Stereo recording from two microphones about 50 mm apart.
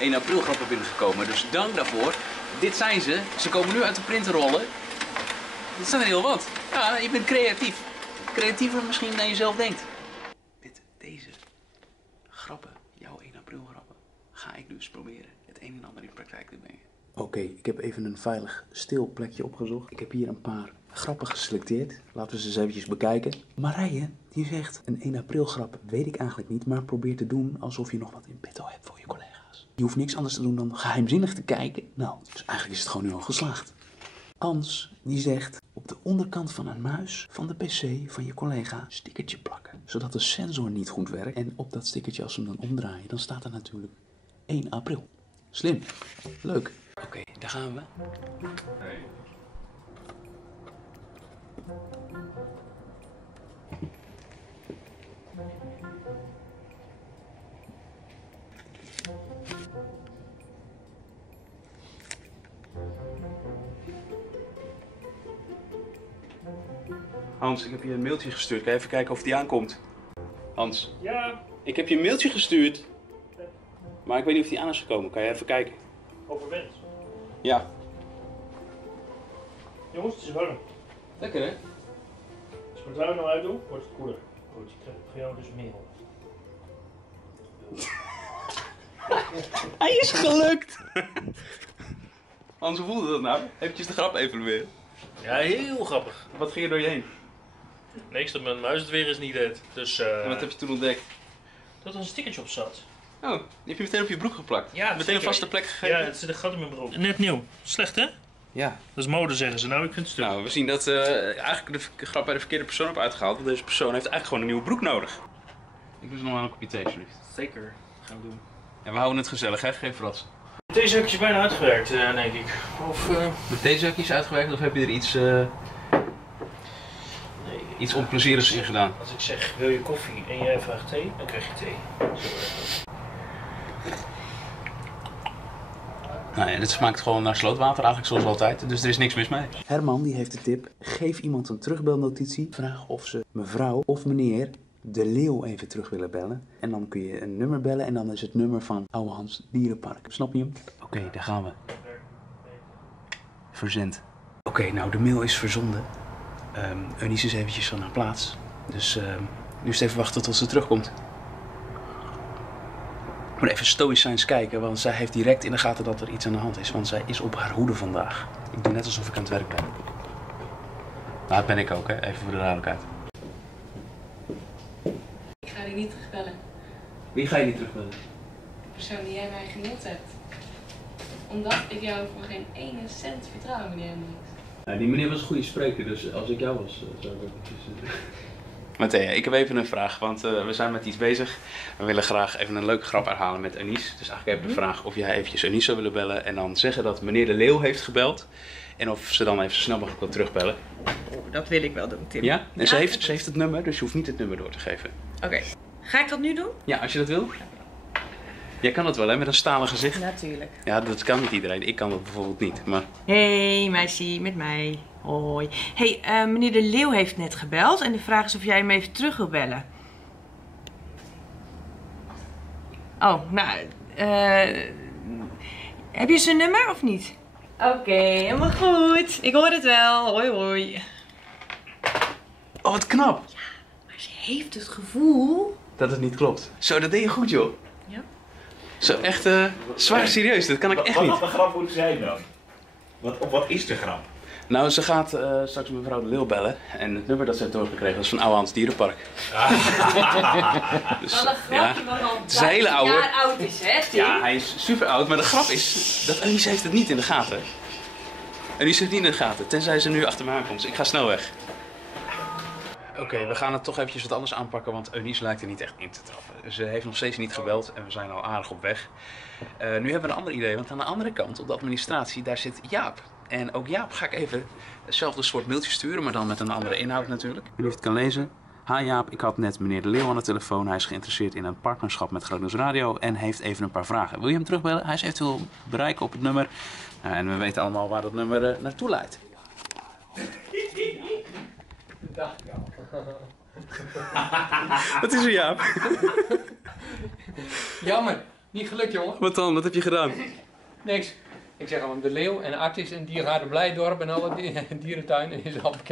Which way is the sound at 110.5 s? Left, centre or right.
Centre.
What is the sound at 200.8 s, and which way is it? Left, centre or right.
Speech, centre.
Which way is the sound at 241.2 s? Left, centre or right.
Centre.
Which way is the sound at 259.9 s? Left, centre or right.
Centre.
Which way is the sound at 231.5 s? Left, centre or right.
Centre.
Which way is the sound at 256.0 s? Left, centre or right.
Centre.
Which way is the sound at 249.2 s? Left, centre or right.
Centre.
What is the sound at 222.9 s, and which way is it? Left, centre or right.
A woman's voice, centre.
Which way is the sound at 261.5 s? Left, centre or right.
Left.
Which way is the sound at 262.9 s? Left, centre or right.
Centre.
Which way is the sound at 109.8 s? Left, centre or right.
Left.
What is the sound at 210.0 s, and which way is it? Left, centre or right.
Speech, left.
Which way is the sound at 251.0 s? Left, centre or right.
Centre.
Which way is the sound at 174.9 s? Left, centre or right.
Centre.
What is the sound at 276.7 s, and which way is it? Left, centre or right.
Speech, centre.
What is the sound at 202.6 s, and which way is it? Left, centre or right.
Speech, centre.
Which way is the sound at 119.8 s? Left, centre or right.
Centre.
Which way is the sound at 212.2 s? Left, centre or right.
Centre.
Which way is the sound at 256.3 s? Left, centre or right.
Centre.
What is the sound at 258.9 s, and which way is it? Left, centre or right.
Speech, centre.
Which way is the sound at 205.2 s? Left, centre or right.
Centre.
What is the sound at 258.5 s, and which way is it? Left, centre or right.
Speech, centre.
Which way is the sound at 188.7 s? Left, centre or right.
Centre.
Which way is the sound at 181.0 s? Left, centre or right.
Centre.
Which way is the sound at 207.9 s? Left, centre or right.
Centre.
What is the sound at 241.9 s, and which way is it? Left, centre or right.
Speech, centre.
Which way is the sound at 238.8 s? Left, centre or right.
Centre.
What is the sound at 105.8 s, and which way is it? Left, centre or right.
Speech, centre.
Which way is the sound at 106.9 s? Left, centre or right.
Centre.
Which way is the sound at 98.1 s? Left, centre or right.
Centre.